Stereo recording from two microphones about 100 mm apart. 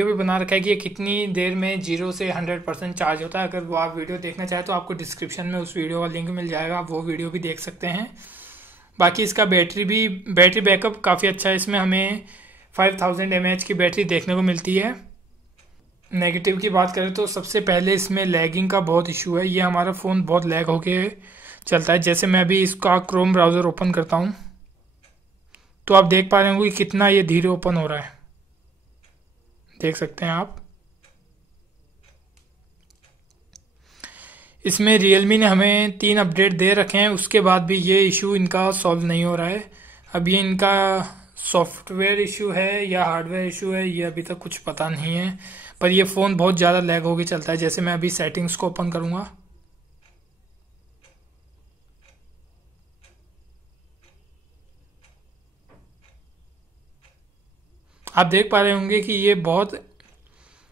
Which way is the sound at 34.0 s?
15° right (ahead or behind).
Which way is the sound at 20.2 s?
25° right (ahead or behind).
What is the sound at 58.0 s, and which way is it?
Speech, 25° right (ahead or behind).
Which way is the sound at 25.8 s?
25° right (ahead or behind).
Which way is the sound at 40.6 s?
20° right (ahead or behind).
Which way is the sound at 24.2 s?
Centre (ahead or behind).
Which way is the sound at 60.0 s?
10° right (ahead or behind).